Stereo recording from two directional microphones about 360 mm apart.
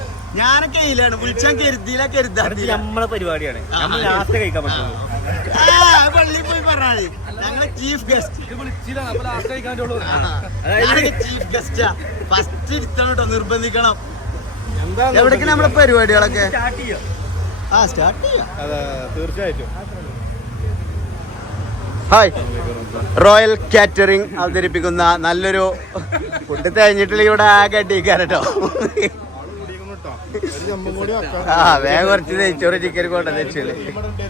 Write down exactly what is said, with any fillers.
ഞാനൊക്കെ കയ്യിലാണ് വിളിച്ചാൽ കരുതിയില്ല കരുതാ നമ്മളെ പരിപാടിയാണ് നമ്മൾ ലാസ്റ്റ് കഴിക്കാൻ പറ്റുള്ളൂ. പള്ളിയിൽ പോയി പറഞ്ഞാൽ ഞങ്ങളെ ചീഫ് ഗസ്റ്റ് ചീഫ് ഗസ്റ്റാ ഫസ്റ്റ് ഇരുത്തണം കേട്ടോ, നിർബന്ധിക്കണം. എവിടേക്ക് നമ്മളെ പരിപാടികളൊക്കെ ആ സ്റ്റാർട്ട് ചെയ്യാം. തീർച്ചയായിട്ടും. ഹായ്, റോയൽ കാറ്ററിംഗ് അവതരിപ്പിക്കുന്ന നല്ലൊരു ഫുഡ് തേഞ്ഞിട്ടില്ല ഇവിടെ ആകെ അടിക്കാരട്ടോ. ആ വേഗം കുറച്ച് നെയ്ച്ചോറ് ചിക്കൻ കൊണ്ട വെച്ചല്ലേ.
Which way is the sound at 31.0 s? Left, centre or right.
Centre.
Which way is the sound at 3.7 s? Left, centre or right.
Centre.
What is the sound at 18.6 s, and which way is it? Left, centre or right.
A man's voice, centre.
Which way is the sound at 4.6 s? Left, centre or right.
Centre.